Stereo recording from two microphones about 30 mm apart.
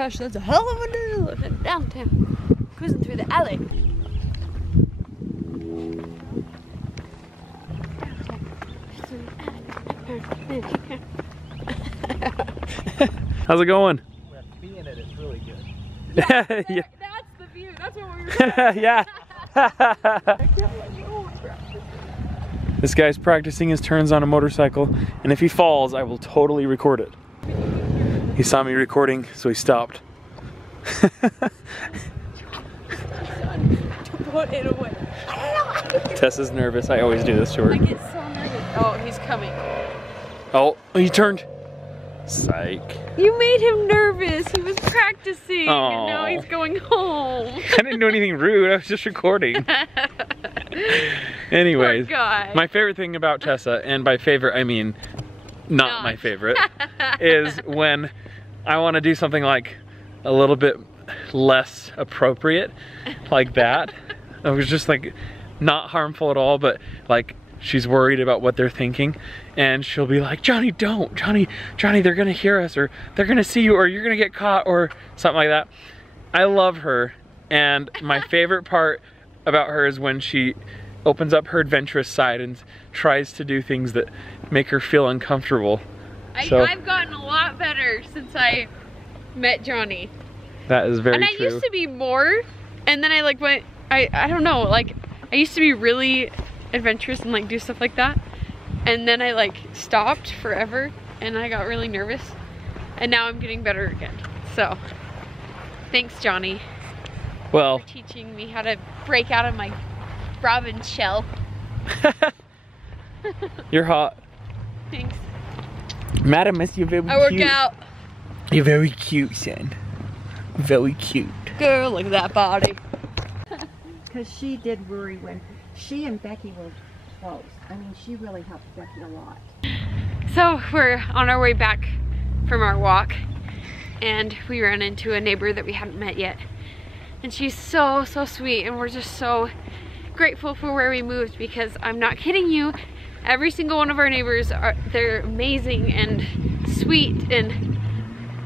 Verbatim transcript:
Gosh, that's a hell of a day living downtown, cruising through the alley. How's it going? Well, being in it, it's really good. Yeah, that, yeah. That's the view. That's what we were doing. Yeah. This guy's practicing his turns on a motorcycle, and if he falls, I will totally record it. He saw me recording, so he stopped. To put it away. Tessa's nervous. I always do this to her. I get so nervous. Oh, he's coming. Oh, he turned. Psych. You made him nervous. He was practicing, oh. And now he's going home. I didn't do anything rude. I was just recording. Anyways, my favorite thing about Tessa, and by favorite I mean not Gosh. my favorite, is when I want to do something like a little bit less appropriate, like that. It was just like not harmful at all, but like she's worried about what they're thinking, and she'll be like, Johnny, don't, Johnny, Johnny, they're gonna hear us, or they're gonna see you, or you're gonna get caught, or something like that. I love her, and my favorite part about her is when she opens up her adventurous side and tries to do things that make her feel uncomfortable. I, so, I've gotten a lot better since I met Johnny. That is very true. And I true. used to be more, and then I like went, I, I don't know, like, I used to be really adventurous and like do stuff like that, and then I like stopped forever and I got really nervous, and now I'm getting better again. So thanks, Johnny, well for teaching me how to break out of my Robin shell. You're hot. Thanks, Madamus. You're very I work cute. out. You're very cute, son. Very cute. Girl, look at that body. Because she did worry when she and Becky were close. I mean, she really helped Becky a lot. So we're on our way back from our walk, and we ran into a neighbor that we hadn't met yet. And she's so, so sweet, and we're just so grateful for where we moved, because I'm not kidding you, every single one of our neighbors, are they're amazing and sweet, and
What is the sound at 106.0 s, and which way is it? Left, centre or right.
Speech, centre.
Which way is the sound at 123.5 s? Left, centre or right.
Centre.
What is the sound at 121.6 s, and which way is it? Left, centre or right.
Speech, centre.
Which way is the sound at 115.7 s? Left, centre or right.
Right.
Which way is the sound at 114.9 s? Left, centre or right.
Centre.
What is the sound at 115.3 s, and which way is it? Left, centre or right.
Vehicle, centre.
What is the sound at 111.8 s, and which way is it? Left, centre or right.
Speech, right.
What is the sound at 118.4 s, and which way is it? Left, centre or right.
Speech, right.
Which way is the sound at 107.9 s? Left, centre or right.
Centre.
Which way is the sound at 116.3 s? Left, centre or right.
Right.